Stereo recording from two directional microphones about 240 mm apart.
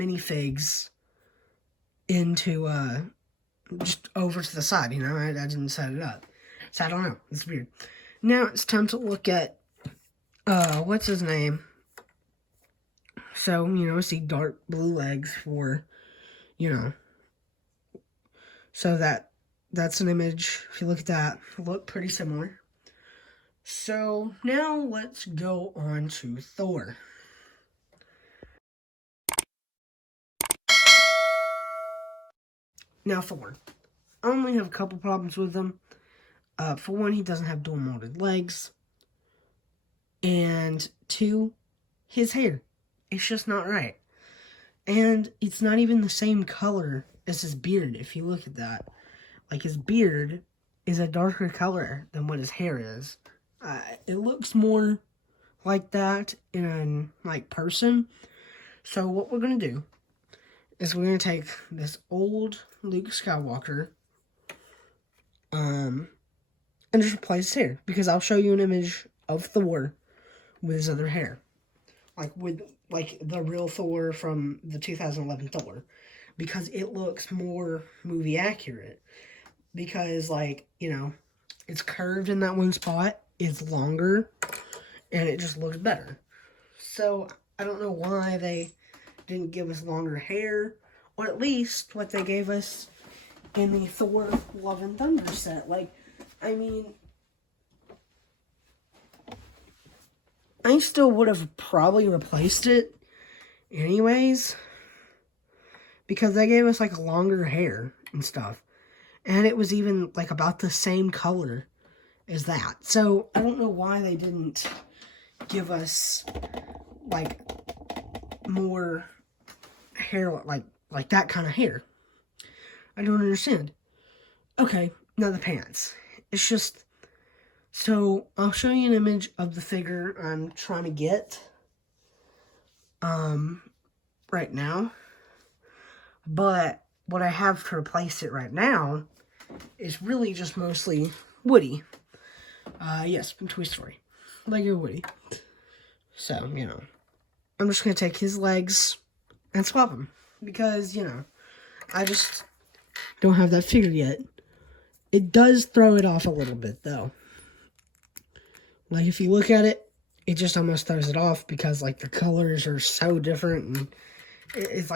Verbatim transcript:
minifigs into, uh, just over to the side, you know? I, I didn't set it up. So I don't know. It's weird. Now it's time to look at, uh, what's his name? So, you know, see dark blue legs for, you know. So that, that's an image. If you look at that, look pretty similar. So now let's go on to Thor. Now Thor. I only have a couple problems with him. Uh, for one, he doesn't have dual molded legs. And two, his hair. It's just not right. And it's not even the same color as his beard, if you look at that. Like, his beard is a darker color than what his hair is. Uh, it looks more like that in, like, person. So what we're going to do is we're going to take this old Luke Skywalker um, and just replace his hair. Because I'll show you an image of Thor with his other hair. Like, with, like, the real Thor from the two thousand eleven Thor. Because it looks more movie accurate. Because, like, you know, it's curved in that one spot. It's longer. And it just looks better. So, I don't know why they didn't give us longer hair. Or at least what they gave us in the Thor Love and Thunder set. Like, I mean, I still would have probably replaced it anyways. Because they gave us, like, longer hair and stuff. And it was even, like, about the same color as that. So, I don't know why they didn't give us, like, more hair, like, like that kind of hair. I don't understand. Okay, now the pants. It's just, so, I'll show you an image of the figure I'm trying to get, um, right now. But what I have to replace it right now is really just mostly Woody. Uh, yes, from Toy Story. Lego Woody. So, you know, I'm just going to take his legs and swap them. Because, you know, I just don't have that figure yet. It does throw it off a little bit, though. Like, if you look at it, it just almost throws it off because, like, the colors are so different and it's like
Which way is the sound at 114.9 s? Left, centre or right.
Centre.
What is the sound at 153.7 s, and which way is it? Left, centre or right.
Speech, centre.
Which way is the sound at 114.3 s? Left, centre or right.
Left.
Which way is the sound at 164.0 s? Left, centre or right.
Centre.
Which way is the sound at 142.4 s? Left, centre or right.
Centre.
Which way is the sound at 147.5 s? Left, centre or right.
Centre.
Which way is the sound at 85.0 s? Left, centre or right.
Centre.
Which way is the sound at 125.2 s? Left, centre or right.
Centre.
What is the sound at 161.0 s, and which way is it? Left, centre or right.
Speech, centre.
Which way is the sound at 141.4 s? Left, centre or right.
Centre.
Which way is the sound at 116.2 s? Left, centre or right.
Right.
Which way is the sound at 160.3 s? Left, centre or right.
Right.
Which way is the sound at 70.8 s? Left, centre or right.
Centre.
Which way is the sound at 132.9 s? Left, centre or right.
Centre.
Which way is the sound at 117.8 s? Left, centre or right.
Right.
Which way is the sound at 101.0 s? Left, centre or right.
Centre.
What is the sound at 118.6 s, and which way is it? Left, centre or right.
Speech, centre.